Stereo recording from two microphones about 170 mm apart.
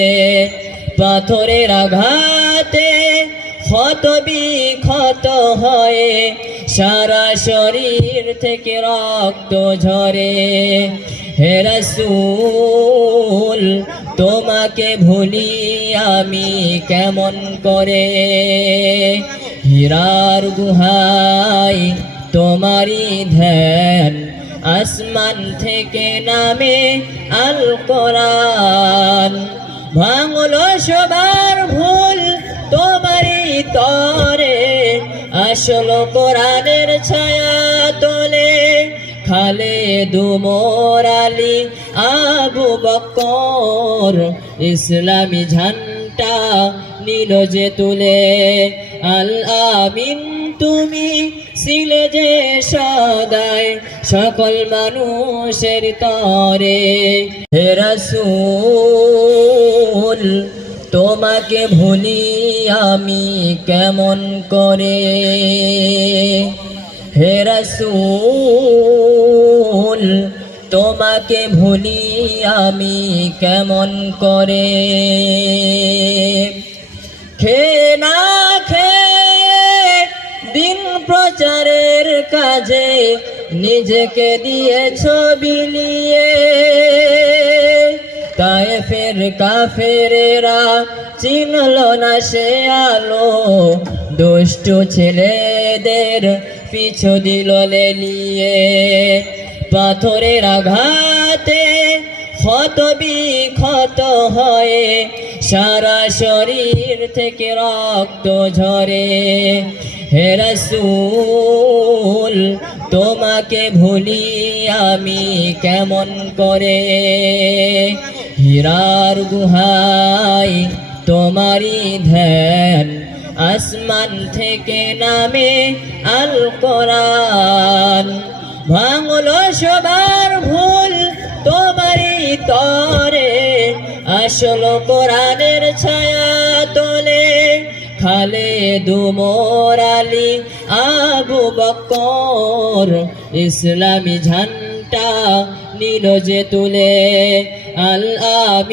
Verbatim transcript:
পাথরের আঘাতে ক্ষত বিক্ষত হয়ে সারা শরীর থেকে রক্ত ঝরে। হে রাসূল তোমাকে ভুলি আমি কেমন করে, হীরার গুহায় তোমারই ধ্যান, আসমান থেকে নামে আল কোরআন। ভাঙলো সবার ভুল তোমারই তরে, আসলো কোরআনের ছায়া তোলে। খালেদ ওমর আলী আবু বকর ইসলামী ঝান্ডা নিল যে তুলে। আল আমিন তুমি ছিলে যে সদাই সকল মানুষের তরে। হে রাসূল তোমাকে ভুলি আমি কেমন করে, হে রাসূল তোমাকে ভুলি আমি কেমন করে। খেয়ে না খেয়ে দিন প্রচারের কাজে নিজেকে দিয়েছ বিলিয়ে। তায়েফের কাফেরেরা চিনল না সে আলো, দুষ্টু ছেলেদের পিছু দিল লেলিয়ে। পাথরের আঘাতে ক্ষত বিক্ষত হয়ে সারা শরীর থেকে রক্ত ঝরে। হে রাসূল তোমাকে ভুলি আমি কেমন করে, হীরার গুহায় তোমারই ধ্যান, আসমান থেকে নামে আল কোরআন। ভাঙলো সবার ভুল তোমারই তরে, আসলো কোরআনের ছায়া তোলে। খালেদ ওমর আলী আবু বকর ইসলামী ঝান্ডা নিল যে তুলে। আল আমিন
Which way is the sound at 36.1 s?
10° right (ahead or behind).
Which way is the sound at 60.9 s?
15° right (ahead or behind).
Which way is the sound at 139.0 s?
15° right (ahead or behind).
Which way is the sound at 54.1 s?
10° right (ahead or behind).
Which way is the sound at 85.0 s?
15° right (ahead or behind).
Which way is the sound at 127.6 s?
10° right (ahead or behind).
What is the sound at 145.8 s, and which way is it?
Mantra, 15° right (ahead or behind).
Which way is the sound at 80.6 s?
15° right (ahead or behind).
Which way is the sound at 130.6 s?
10° right (ahead or behind).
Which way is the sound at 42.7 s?
15° right (ahead or behind).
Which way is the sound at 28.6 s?
10° right (ahead or behind).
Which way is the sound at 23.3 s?
10° right (ahead or behind).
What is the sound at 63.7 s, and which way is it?
Mantra, 15° right (ahead or behind).